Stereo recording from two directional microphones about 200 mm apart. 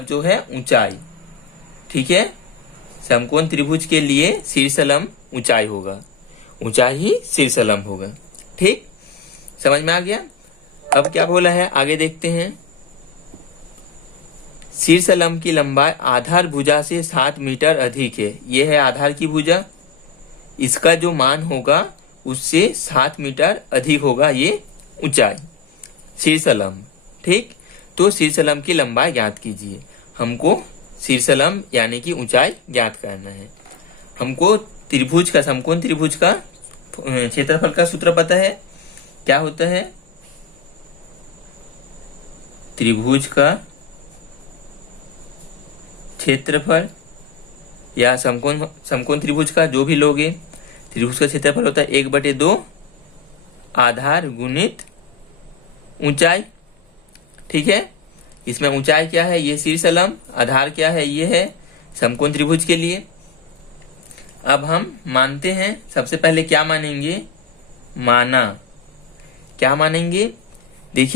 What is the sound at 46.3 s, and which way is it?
Speech, 55° left (ahead or behind).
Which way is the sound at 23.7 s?
45° left (ahead or behind).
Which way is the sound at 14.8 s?
45° left (ahead or behind).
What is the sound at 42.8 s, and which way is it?
Speech, 55° left (ahead or behind).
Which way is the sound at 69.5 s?
50° left (ahead or behind).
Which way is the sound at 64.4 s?
50° left (ahead or behind).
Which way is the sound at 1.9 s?
50° left (ahead or behind).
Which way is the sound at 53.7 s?
55° left (ahead or behind).